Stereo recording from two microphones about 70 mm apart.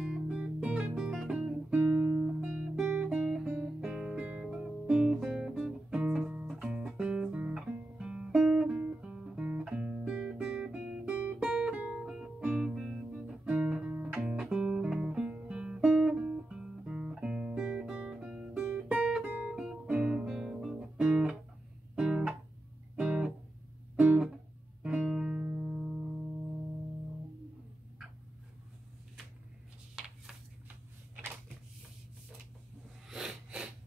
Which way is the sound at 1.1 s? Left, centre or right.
Centre.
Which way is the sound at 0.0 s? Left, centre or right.
Centre.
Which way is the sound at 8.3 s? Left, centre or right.
Centre.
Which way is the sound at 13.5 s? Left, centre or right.
Centre.